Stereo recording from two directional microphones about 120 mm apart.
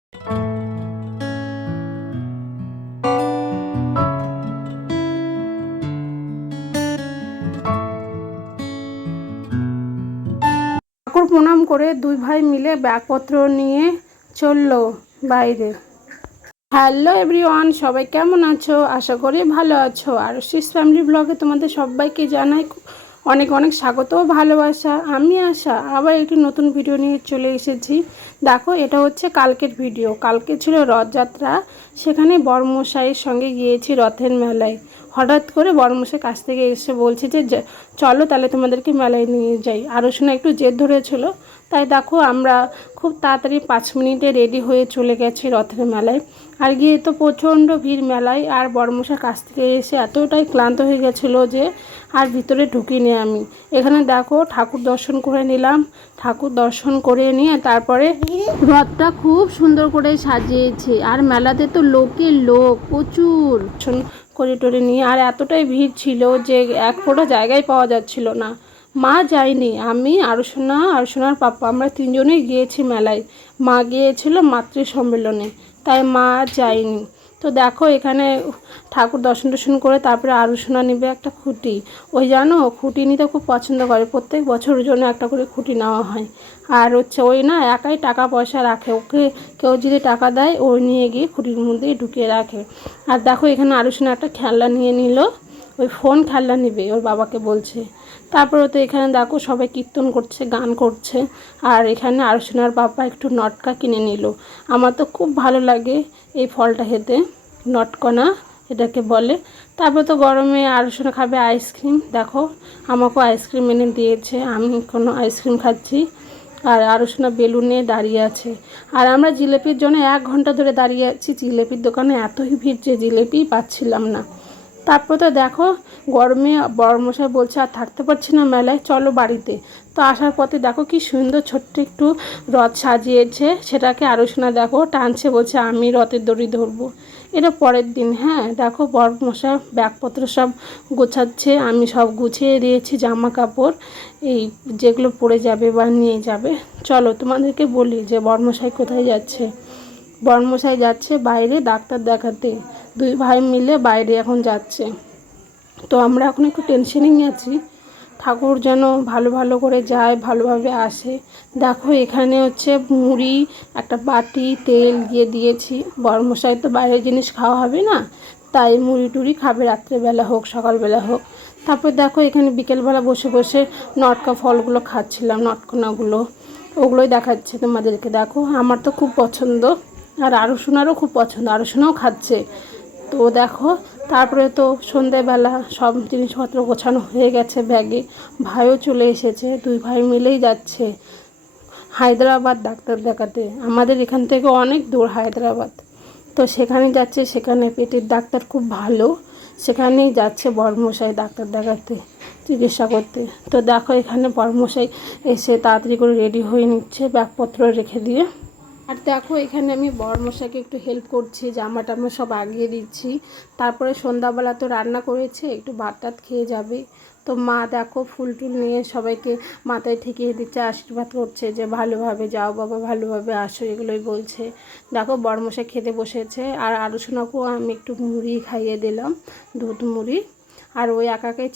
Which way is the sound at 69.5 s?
10° left (ahead or behind).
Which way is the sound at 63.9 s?
5° left (ahead or behind).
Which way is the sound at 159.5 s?
20° left (ahead or behind).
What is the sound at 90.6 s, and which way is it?
A woman's voice, 5° left (ahead or behind).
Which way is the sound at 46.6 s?
20° left (ahead or behind).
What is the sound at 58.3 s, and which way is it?
A child's voice, 50° left (ahead or behind).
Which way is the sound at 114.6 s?
Centre (ahead or behind).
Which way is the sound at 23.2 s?
25° left (ahead or behind).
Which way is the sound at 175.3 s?
5° left (ahead or behind).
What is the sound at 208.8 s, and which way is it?
Speech, 40° left (ahead or behind).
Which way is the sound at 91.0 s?
20° left (ahead or behind).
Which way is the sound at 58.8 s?
35° left (ahead or behind).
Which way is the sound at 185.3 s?
20° left (ahead or behind).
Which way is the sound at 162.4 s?
10° left (ahead or behind).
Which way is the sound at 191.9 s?
25° left (ahead or behind).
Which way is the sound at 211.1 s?
25° left (ahead or behind).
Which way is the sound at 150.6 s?
25° left (ahead or behind).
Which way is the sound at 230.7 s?
20° left (ahead or behind).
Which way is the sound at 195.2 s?
35° left (ahead or behind).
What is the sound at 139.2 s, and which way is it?
Speech, 10° left (ahead or behind).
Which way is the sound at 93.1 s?
15° left (ahead or behind).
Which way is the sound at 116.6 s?
15° left (ahead or behind).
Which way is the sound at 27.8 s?
20° left (ahead or behind).